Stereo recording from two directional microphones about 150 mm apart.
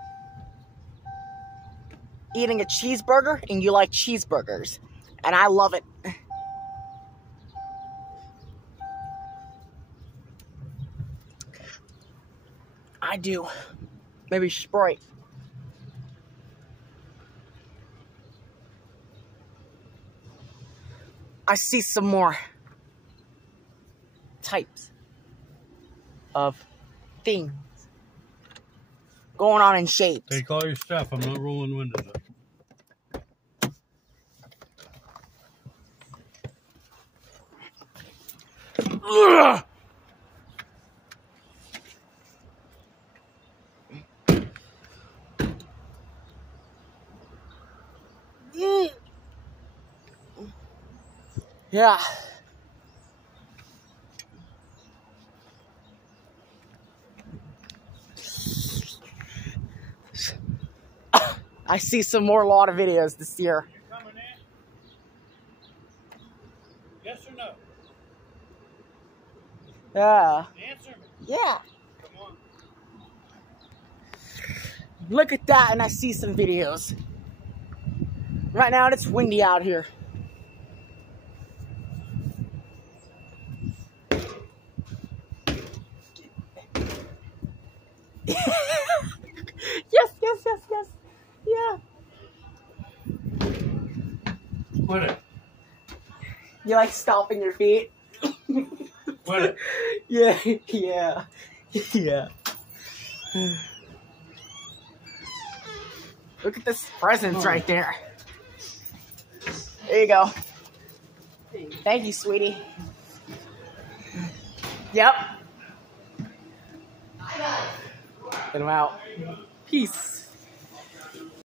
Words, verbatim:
eating a cheeseburger and you like cheeseburgers. And I love it. I do. Maybe Sprite. I see some more types of things going on in shapes. Take all your stuff. I'm not rolling windows up. Ugh. Yeah. I see some more lot of videos this year. You coming in? Yes or no? Yeah. Answer me. Yeah. Come on. Look at that, and I see some videos. Right now, it's windy out here. Yes, yes, yes, yes. Yeah. Quit it. You like stomping your feet? Quit it. Yeah, yeah, yeah. Look at this presents oh. right there. There you go. Thank you, sweetie. Yep. Get them out. Peace.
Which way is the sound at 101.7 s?
30° left (ahead or behind).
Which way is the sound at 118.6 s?
25° right (ahead or behind).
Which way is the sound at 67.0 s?
5° right (ahead or behind).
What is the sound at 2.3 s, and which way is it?
A man's voice, 10° right (ahead or behind).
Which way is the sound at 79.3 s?
30° left (ahead or behind).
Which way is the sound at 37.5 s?
15° left (ahead or behind).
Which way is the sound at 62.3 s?
25° right (ahead or behind).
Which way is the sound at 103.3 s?
35° left (ahead or behind).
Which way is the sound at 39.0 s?
Centre (ahead or behind).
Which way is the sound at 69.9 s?
30° left (ahead or behind).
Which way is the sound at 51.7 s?
25° right (ahead or behind).